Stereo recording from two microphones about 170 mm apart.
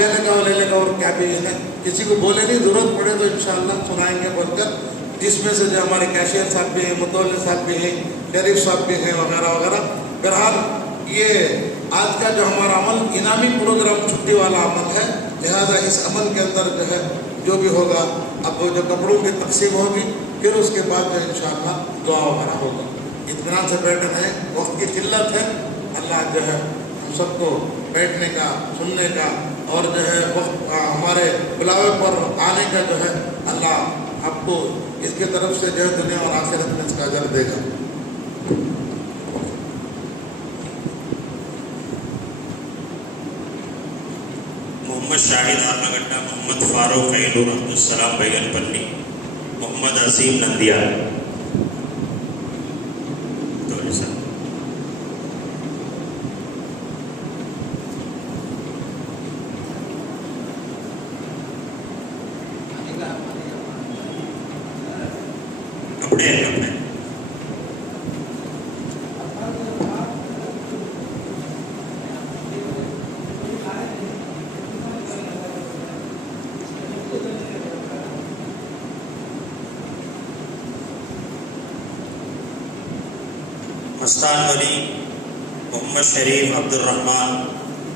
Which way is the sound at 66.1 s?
60° left (ahead or behind).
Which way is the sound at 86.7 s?
65° left (ahead or behind).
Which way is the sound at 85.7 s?
65° left (ahead or behind).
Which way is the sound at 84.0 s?
65° left (ahead or behind).